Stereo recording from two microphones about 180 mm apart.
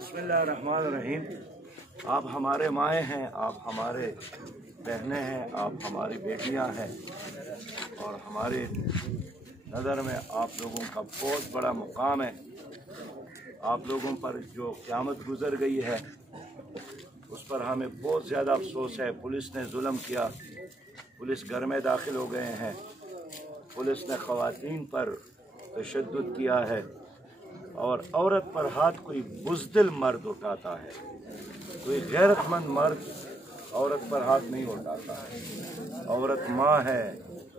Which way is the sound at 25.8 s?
5° left (ahead or behind).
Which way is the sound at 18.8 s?
5° right (ahead or behind).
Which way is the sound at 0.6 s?
35° right (ahead or behind).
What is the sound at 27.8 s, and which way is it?
Speech, 5° left (ahead or behind).